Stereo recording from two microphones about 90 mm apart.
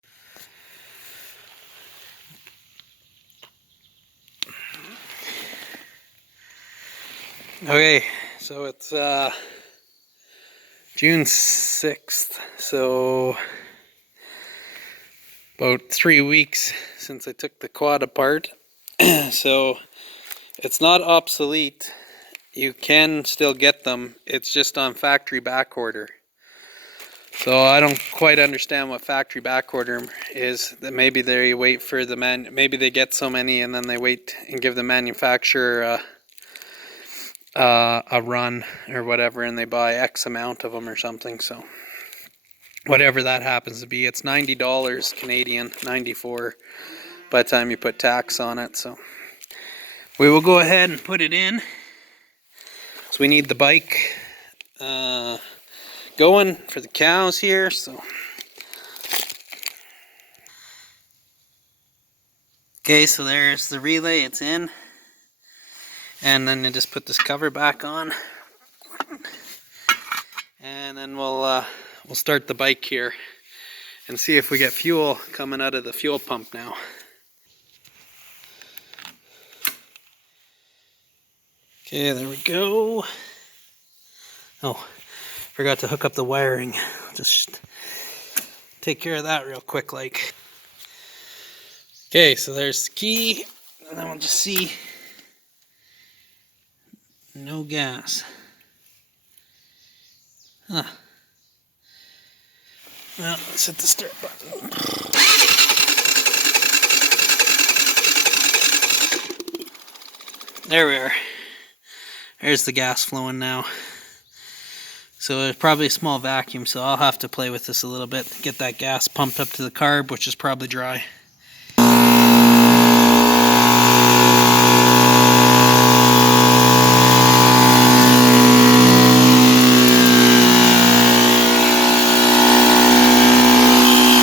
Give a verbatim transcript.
Okay, so it's uh, June sixth, so about three weeks since I took the quad apart. So it's not obsolete, you can still get them, it's just on factory back order. So I don't quite understand what factory back order is. That maybe they wait for the man, maybe they get so many and then they wait and give the manufacturer uh, Uh, a run or whatever, and they buy X amount of them or something. So whatever that happens to be, it's ninety dollars Canadian, ninety-four by the time you put tax on it. So we will go ahead and put it in. So we need the bike uh, going for the cows here. So okay, so there's the relay, it's in. And then you just put this cover back on, and then we'll uh, we'll start the bike here and see if we get fuel coming out of the fuel pump now. Okay, there we go. Oh, forgot to hook up the wiring. Just take care of that real quick, like. Okay, so there's the key, and then we'll just see. No gas. Huh. Well, let's hit the start button. There we are. There's the gas flowing now. So there's probably a small vacuum, so I'll have to play with this a little bit, get that gas pumped up to the carb, which is probably dry.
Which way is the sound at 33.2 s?
40° left (ahead or behind).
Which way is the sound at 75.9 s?
10° left (ahead or behind).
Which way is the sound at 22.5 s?
50° left (ahead or behind).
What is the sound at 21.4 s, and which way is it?
Speech, 40° left (ahead or behind).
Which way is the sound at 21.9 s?
35° left (ahead or behind).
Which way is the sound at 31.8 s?
55° left (ahead or behind).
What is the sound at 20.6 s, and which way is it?
Speech, 90° left.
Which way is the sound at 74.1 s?
25° left (ahead or behind).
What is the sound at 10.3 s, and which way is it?
Wheeze, 60° left (ahead or behind).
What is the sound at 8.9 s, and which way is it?
Speech, 25° left (ahead or behind).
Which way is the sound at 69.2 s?
35° left (ahead or behind).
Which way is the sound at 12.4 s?
20° left (ahead or behind).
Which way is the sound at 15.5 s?
50° left (ahead or behind).